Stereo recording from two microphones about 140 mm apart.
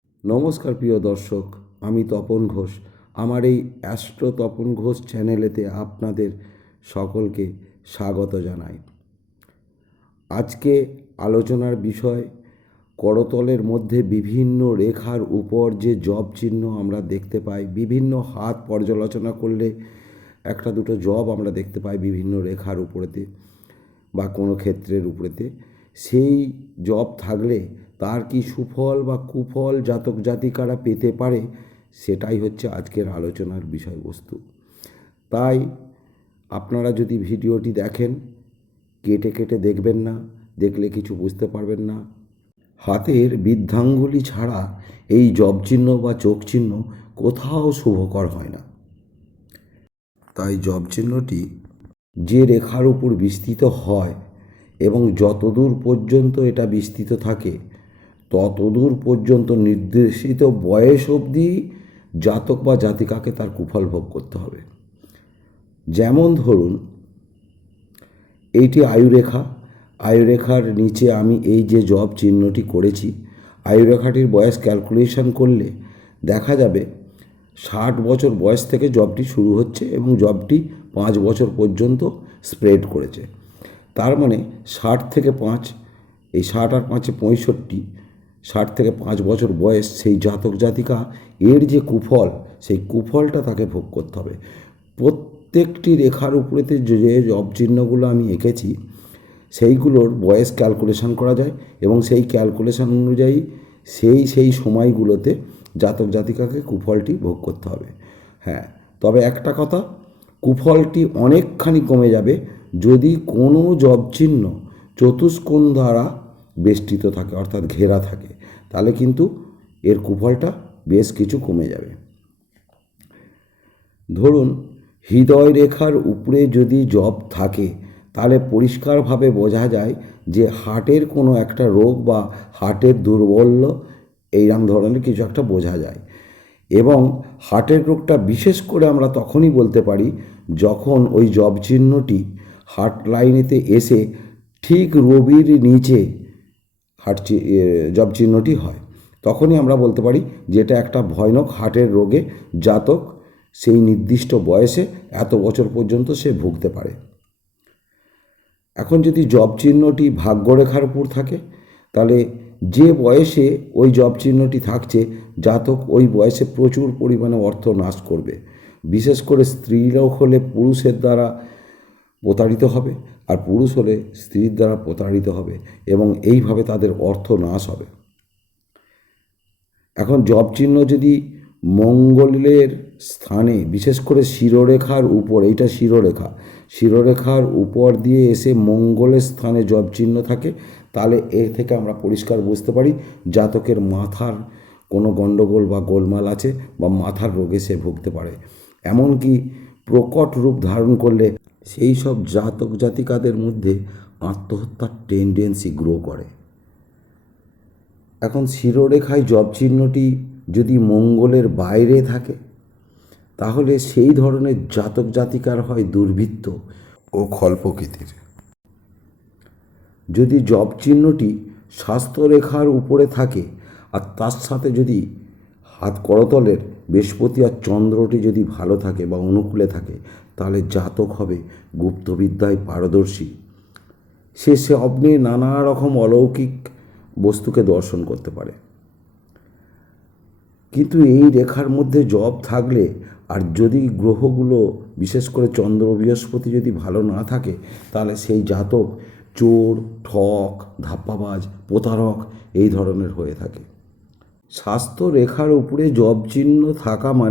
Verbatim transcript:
নমস্কার প্রিয় দর্শক, আমি তপন ঘোষ। আমার এই অ্যাস্ট্রো তপন ঘোষ চ্যানেলেতে আপনাদের সকলকে স্বাগত জানাই। আজকে আলোচনার বিষয়, করতলের মধ্যে বিভিন্ন রেখার উপর যে জব চিহ্ন আমরা দেখতে পাই, বিভিন্ন হাত পর্যালোচনা করলে একটা দুটো জব আমরা দেখতে পাই বিভিন্ন রেখার উপরেতে বা কোনো ক্ষেত্রের উপরেতে। সেই জব থাকলে তার কি সুফল বা কুফল জাতক জাতিকারা পেতে পারে, সেটাই হচ্ছে আজকের আলোচনার বিষয়বস্তু। তাই আপনারা যদি ভিডিওটি দেখেন, কেটে কেটে দেখবেন না, দেখলে কিছু বুঝতে পারবেন না। হাতের বৃদ্ধাঙ্গুলি ছাড়া এই জব চিহ্ন বা চোখ চিহ্ন কোথাও শুভকর হয় না। তাই জব চিহ্নটি যে রেখার উপর বিস্তৃত হয় এবং যতদূর পর্যন্ত এটা বিস্তৃত থাকে ততদূর পর্যন্ত নির্দেশিত বয়স অবধি জাতক বা জাতিকাকে তার কুফল ভোগ করতে হবে। যেমন ধরুন, এইটি আয়ুরেখা। আয়ুরেখার নিচে আমি এই যে জব চিহ্নটি করেছি, আয়ুরেখাটির বয়স ক্যালকুলেশন করলে দেখা যাবে ষাট বছর বয়স থেকে জবটি শুরু হচ্ছে এবং জবটি পাঁচ বছর পর্যন্ত স্প্রেড করেছে। তার মানে ষাট থেকে পাঁচ, এই ষাট আর পাঁচে পঁয়ষট্টি, ষাট থেকে পাঁচ বছর বয়স সেই জাতক জাতিকা এর যে কুফল, সেই কুফলটা তাকে ভোগ করতে হবে। প্রত্যেকটি রেখার উপরেতে যে জব চিহ্নগুলো আমি এঁকেছি সেইগুলোর বয়স ক্যালকুলেশন করা যায় এবং সেই ক্যালকুলেশন অনুযায়ী সেই সেই সময়গুলোতে জাতক জাতিকাকে কুফলটি ভোগ করতে হবে। হ্যাঁ, তবে একটা কথা, কুফলটি অনেকখানি কমে যাবে যদি কোনো জব চিহ্ন চতুষ্কোণ দ্বারা বেষ্টিত থাকে, অর্থাৎ ঘেরা থাকে, তাহলে কিন্তু এর কুফলটা বেশ কিছু কমে যাবে। ধরুন, হৃদয় রেখার উপরে যদি জব থাকে তাহলে পরিষ্কারভাবে বোঝা যায় যে হার্টের কোনো একটা রোগ বা হার্টের দুর্বল্য এইরকম ধরনের কিছু একটা বোঝা যায়। এবং হার্টের রোগটা বিশেষ করে আমরা তখনই বলতে পারি যখন ওই জব চিহ্নটি হার্ট লাইনেতে এসে ঠিক রবির নিচে হার্ট জব চিহ্নটি হয়। তখনই আমরা বলতে পারি যেটা একটা ভয়ানক হার্টের রোগে জাতক সেই নির্দিষ্ট বয়সে এত বছর পর্যন্ত সে ভুগতে পারে। এখন যদি জব চিহ্নটি ভাগ্যরেখার উপর থাকে, তাহলে যে বয়সে ওই জব চিহ্নটি থাকছে জাতক ওই বয়সে প্রচুর পরিমাণে অর্থ নাশ করবে। বিশেষ করে স্ত্রীলোক হলে পুরুষের দ্বারা প্রতারিত হবে, আর পুরুষ হলে স্ত্রীর দ্বারা প্রতারিত হবে এবং এইভাবে তাদের অর্থ নাশ হবে। এখন জব চিহ্ন যদি মঙ্গলের স্থানে, বিশেষ করে শিরোরেখার উপর, এইটা শিরোরেখা, শিরোরেখার উপর দিয়ে এসে মঙ্গলের স্থানে জব চিহ্ন থাকে, তাহলে এর থেকে আমরা পরিষ্কার বুঝতে পারি জাতকের মাথার কোনো গণ্ডগোল বা গোলমাল আছে বা মাথার রোগে সে ভুগতে পারে। এমনকি প্রকট রূপ ধারণ করলে সেই সব জাতক জাতিকাদের মধ্যে আত্মহত্যার টেন্ডেন্সি গ্রো করে। এখন শিরোরেখায় জব চিহ্নটি যদি মঙ্গলের বাইরে থাকে তাহলে সেই ধরনের জাতক জাতিকার হয় দুর্বৃত্ত ও খলপ্রকৃতির। যদি জব চিহ্নটি স্বাস্থ্যরেখার উপরে থাকে আর তার সাথে যদি হাত করতলের বৃহস্পতি আর চন্দ্রটি যদি ভালো থাকে বা অনুকূলে থাকে, তাহলে জাতক হবে গুপ্তবিদ্যায় পারদর্শী। সে স্বপ্নে নানা রকম অলৌকিক বস্তুকে দর্শন করতে পারে। কিন্তু এই রেখার মধ্যে জব থাকলে আর যদি গ্রহগুলো, বিশেষ করে চন্দ্র বৃহস্পতি যদি ভালো না থাকে, তাহলে সেই জাতক চোর, ঠক, ধাপ্পাবাজ, প্রতারক এই ধরনের হয়ে থাকে। স্বাস্থ্য রেখার উপরে জব চিহ্ন থাকা মানে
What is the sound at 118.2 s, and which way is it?
A man's voice, 25° left (ahead or behind).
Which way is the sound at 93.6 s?
25° left (ahead or behind).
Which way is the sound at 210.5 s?
25° left (ahead or behind).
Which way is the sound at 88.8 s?
30° left (ahead or behind).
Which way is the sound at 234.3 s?
20° left (ahead or behind).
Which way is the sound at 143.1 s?
25° left (ahead or behind).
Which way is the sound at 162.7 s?
25° left (ahead or behind).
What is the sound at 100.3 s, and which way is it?
Speech, 20° left (ahead or behind).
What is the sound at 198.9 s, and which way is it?
A man's voice, 25° left (ahead or behind).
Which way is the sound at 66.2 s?
25° left (ahead or behind).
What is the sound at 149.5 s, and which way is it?
Speech, 20° left (ahead or behind).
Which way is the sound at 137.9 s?
20° left (ahead or behind).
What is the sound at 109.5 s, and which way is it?
Speech, 25° left (ahead or behind).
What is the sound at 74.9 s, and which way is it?
Speech, 25° left (ahead or behind).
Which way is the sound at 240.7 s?
20° left (ahead or behind).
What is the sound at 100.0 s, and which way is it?
Speech, 45° left (ahead or behind).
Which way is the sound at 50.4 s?
15° left (ahead or behind).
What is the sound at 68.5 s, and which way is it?
Speech, 30° left (ahead or behind).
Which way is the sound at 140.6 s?
20° left (ahead or behind).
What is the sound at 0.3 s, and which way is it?
Speech, 20° left (ahead or behind).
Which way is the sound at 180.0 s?
25° left (ahead or behind).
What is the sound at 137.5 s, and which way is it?
Speech, 40° left (ahead or behind).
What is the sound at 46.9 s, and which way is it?
A man's voice, 25° left (ahead or behind).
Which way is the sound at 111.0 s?
25° left (ahead or behind).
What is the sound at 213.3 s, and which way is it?
A man's voice, 25° left (ahead or behind).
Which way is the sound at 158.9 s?
20° left (ahead or behind).